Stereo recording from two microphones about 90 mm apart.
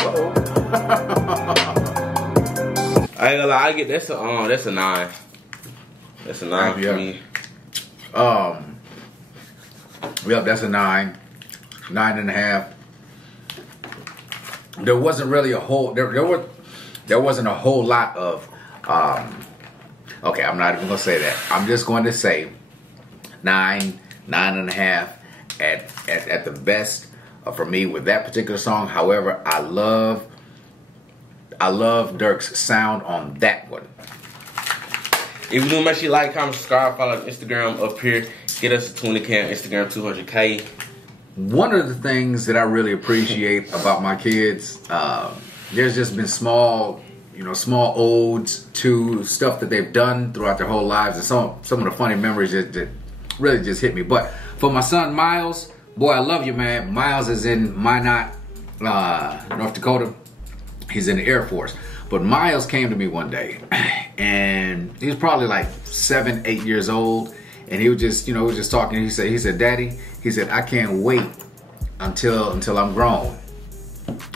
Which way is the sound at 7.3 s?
15° left (ahead or behind).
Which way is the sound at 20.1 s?
15° left (ahead or behind).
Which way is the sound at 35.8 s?
10° right (ahead or behind).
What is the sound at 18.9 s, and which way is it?
Dog, 20° left (ahead or behind).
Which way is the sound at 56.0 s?
15° left (ahead or behind).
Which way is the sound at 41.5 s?
15° left (ahead or behind).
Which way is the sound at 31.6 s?
15° left (ahead or behind).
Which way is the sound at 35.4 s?
20° left (ahead or behind).